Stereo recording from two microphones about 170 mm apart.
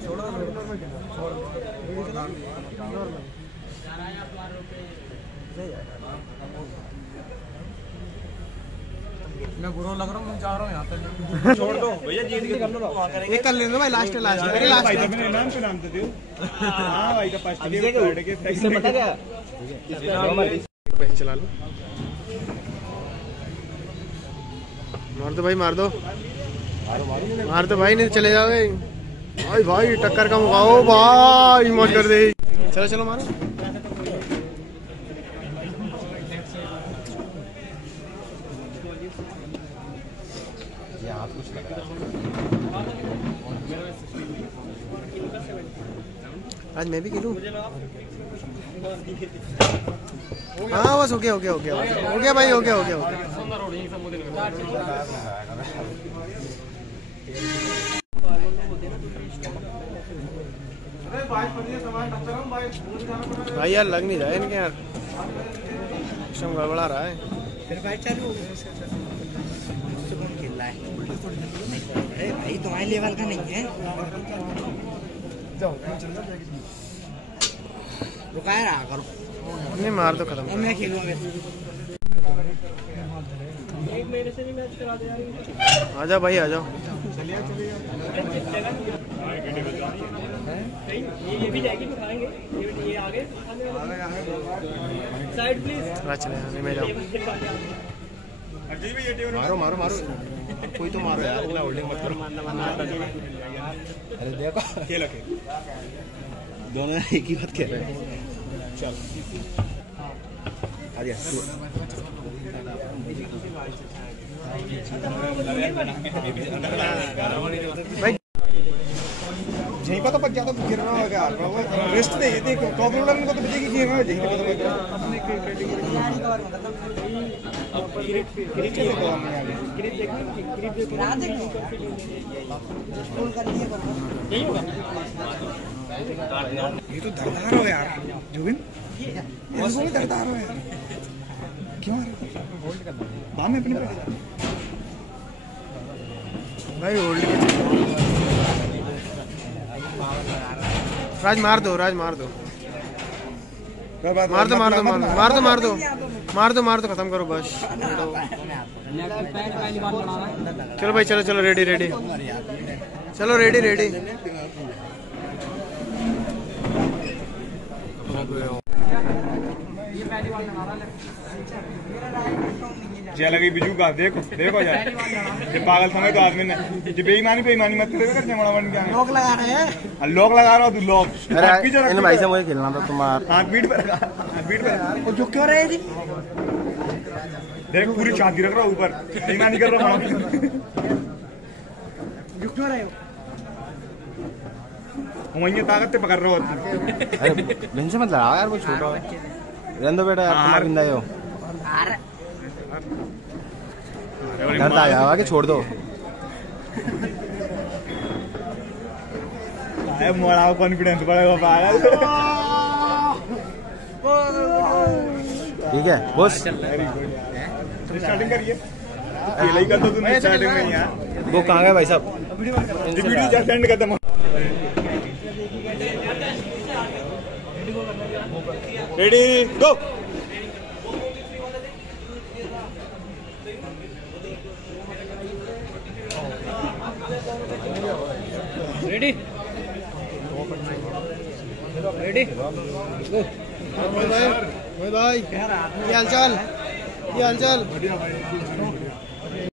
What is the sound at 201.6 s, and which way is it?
Speech, 55° right (ahead or behind).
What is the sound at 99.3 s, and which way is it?
Speech, 60° right (ahead or behind).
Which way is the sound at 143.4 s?
70° right (ahead or behind).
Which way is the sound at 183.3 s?
60° left (ahead or behind).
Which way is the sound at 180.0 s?
55° left (ahead or behind).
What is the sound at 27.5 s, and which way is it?
Speech, 20° right (ahead or behind).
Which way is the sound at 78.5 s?
55° right (ahead or behind).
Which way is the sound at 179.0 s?
40° right (ahead or behind).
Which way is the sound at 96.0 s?
15° right (ahead or behind).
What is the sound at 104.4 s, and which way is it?
A man's voice, 55° right (ahead or behind).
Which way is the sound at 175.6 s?
85° left.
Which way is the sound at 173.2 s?
90° left.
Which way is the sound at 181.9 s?
15° right (ahead or behind).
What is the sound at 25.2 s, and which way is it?
Speech, 15° right (ahead or behind).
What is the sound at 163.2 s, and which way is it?
A man's voice, 5° right (ahead or behind).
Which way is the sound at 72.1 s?
60° right (ahead or behind).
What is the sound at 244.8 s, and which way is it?
A man's voice, 35° left (ahead or behind).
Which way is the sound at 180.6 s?
45° left (ahead or behind).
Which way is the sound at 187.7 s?
60° left (ahead or behind).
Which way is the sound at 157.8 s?
60° right (ahead or behind).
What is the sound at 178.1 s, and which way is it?
Speech, 50° left (ahead or behind).